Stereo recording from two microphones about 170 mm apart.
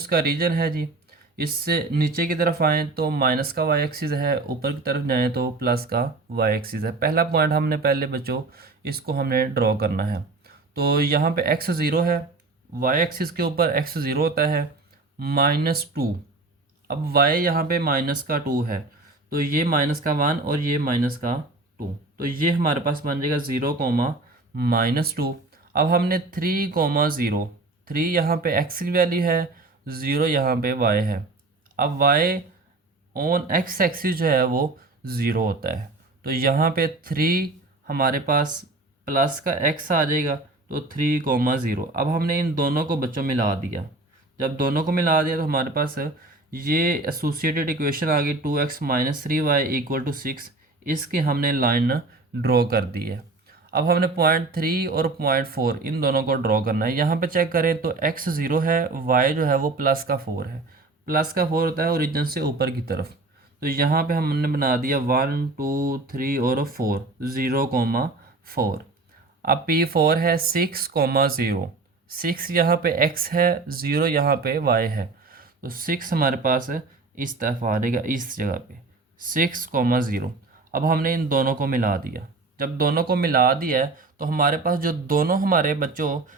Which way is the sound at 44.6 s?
55° right (ahead or behind).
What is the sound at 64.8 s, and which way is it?
Speech, 55° right (ahead or behind).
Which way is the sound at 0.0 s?
65° right (ahead or behind).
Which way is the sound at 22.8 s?
60° right (ahead or behind).